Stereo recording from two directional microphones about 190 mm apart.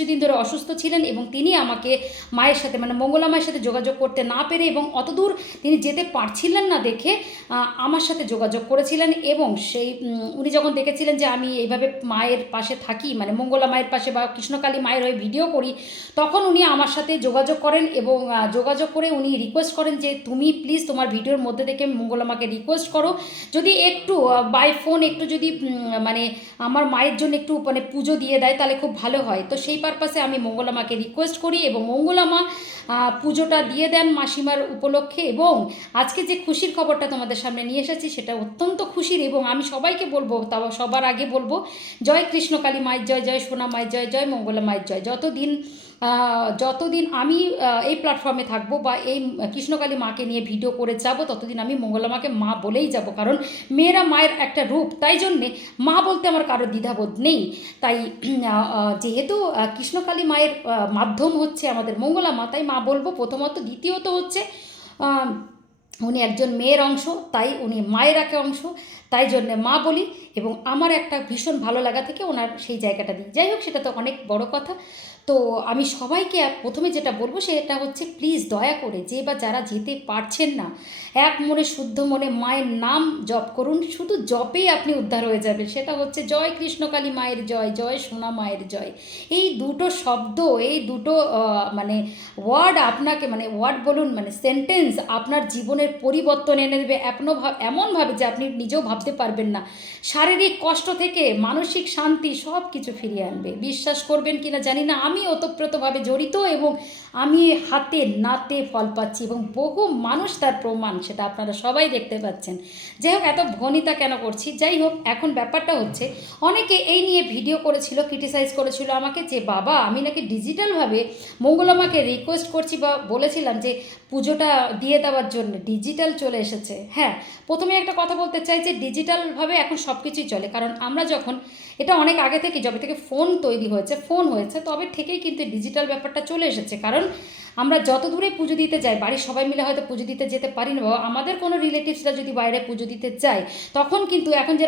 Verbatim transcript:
দিন ধরে অসুস্থ ছিলেন এবং তিনি আমাকে মায়ের সাথে মানে মঙ্গলা মায়ের সাথে যোগাযোগ করতে না পেরে এবং অতদূর তিনি যেতে পারছিলেন না দেখে আমার সাথে যোগাযোগ করেছিলেন এবং সেই উনি যখন দেখেছিলেন যে আমি এইভাবে মায়ের পাশে থাকি মানে মঙ্গলা মায়ের পাশে বা কৃষ্ণকালী মায়ের হয়ে ভিডিও করি, তখন উনি আমার সাথে যোগাযোগ করেন এবং যোগাযোগ করে উনি রিকোয়েস্ট করেন যে তুমি প্লিজ তোমার ভিডিওর মধ্যে থেকে মঙ্গলা মাকে রিকোয়েস্ট করো যদি একটু বাই ফোন একটু যদি মানে আমার মায়ের জন্য একটু মানে পুজো দিয়ে দেয় তাহলে খুব ভালো হয়। তো সেই পারপাসে আমি মঙ্গলা মাকে রিকোয়েস্ট করি এবং মঙ্গলা মা পুজোটা দিয়ে দেন মাসিমার উপলক্ষে। এবং আজকে যে খুশির খবরটা তোমাদের সামনে নিয়ে এসেছি সেটা অত্যন্ত খুশির এবং আমি সবাইকে বলবো, তাও সবার আগে বলবো জয় কৃষ্ণকালী মায়ের জয়, জয় সোনা মায়ের জয়, জয় মঙ্গলা মায়ের জয়। যতদিন যতদিন আমি এই প্ল্যাটফর্মে থাকবো বা এই কৃষ্ণকালী মাকে নিয়ে ভিডিও করে যাব ততদিন আমি মঙ্গলা মাকে মা বলেই যাব, কারণ মেয়েরা মায়ের একটা রূপ, তাই জন্যে মা বলতে আমার কারো দ্বিধাবোধ নেই। তাই যেহেতু কৃষ্ণকালী মায়ের মাধ্যম হচ্ছে আমাদের মঙ্গলা মা, তাই মা বলবো প্রথমত। দ্বিতীয়ত হচ্ছে উনি একজন মেয়ের অংশ, তাই উনি মায়ের একটা অংশ, তাই জন্যে মা বলি এবং আমার একটা ভীষণ ভালো লাগা থেকে ওনার সেই জায়গাটা দিই। যাই হোক, সেটা তো অনেক বড় কথা। তো আমি সবাইকে প্রথমে যেটা বলবো সেটা হচ্ছে প্লিজ দয়া করে যে বা যারা যেতে পারছেন না এক মনে শুদ্ধ মনে মায়ের নাম জপ করুন, শুধু জপেই আপনি উদ্ধার হয়ে যাবেন। সেটা হচ্ছে জয় কৃষ্ণকালী মায়ের জয়, জয় সোনা মায়ের জয়। এই দুটো শব্দ, এই দুটো মানে ওয়ার্ড আপনাকে মানে ওয়ার্ড বলুন মানে সেন্টেন্স আপনার জীবনের পরিবর্তন এনে দেবে এমনভাবে যে আপনি নিজেও ভাবতে পারবেন না। শারীরিক কষ্ট থেকে মানসিক শান্তি সব কিছু ফিরিয়ে আনবে। বিশ্বাস করবেন কিনা জানি না, আমি ওতপ্রোতভাবে জড়িত এবং আমি হাতে নাতে ফল পাচ্ছি এবং বহু মানুষ তার প্রমাণ, সেটা আপনারা সবাই দেখতে পাচ্ছেন। যাই হোক, এত ভনিতা কেন করছি? যাই হোক, এখন ব্যাপারটা হচ্ছে অনেকে এই নিয়ে ভিডিও করেছিল, ক্রিটিসাইজ করেছিল আমাকে যে বাবা আমি নাকি ডিজিটালভাবে মঙ্গলা মাকে রিকোয়েস্ট করছি বা বলেছিলাম যে পুজোটা দিয়ে দেওয়ার জন্য, ডিজিটাল চলে এসেছে। হ্যাঁ, প্রথমে একটা কথা বলতে চাই যে ডিজিটালভাবে এখন সব কিছুই চলে, কারণ আমরা যখন এটা অনেক আগে থেকে যবে থেকে ফোন তৈরি হয়েছে ফোন হয়েছে তবে থেকেই কিন্তু ডিজিটাল ব্যাপারটা চলে এসেছে। কারণ আমরা যত দূরে পুজো দিতে যাই, বাড়ির সবাই মিলে হয়তো পুজো দিতে যেতে পারি না, আমাদের কোনো রিলেটিভসরা যদি বাইরে পুজো দিতে যায় তখন কিন্তু এখন যে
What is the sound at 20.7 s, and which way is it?
A woman's voice, 20° left (ahead or behind).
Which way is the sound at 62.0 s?
20° left (ahead or behind).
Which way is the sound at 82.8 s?
20° left (ahead or behind).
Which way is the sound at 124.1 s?
20° left (ahead or behind).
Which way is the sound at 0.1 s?
20° left (ahead or behind).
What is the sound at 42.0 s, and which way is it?
A woman's voice, 20° left (ahead or behind).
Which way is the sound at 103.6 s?
20° left (ahead or behind).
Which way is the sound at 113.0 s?
20° left (ahead or behind).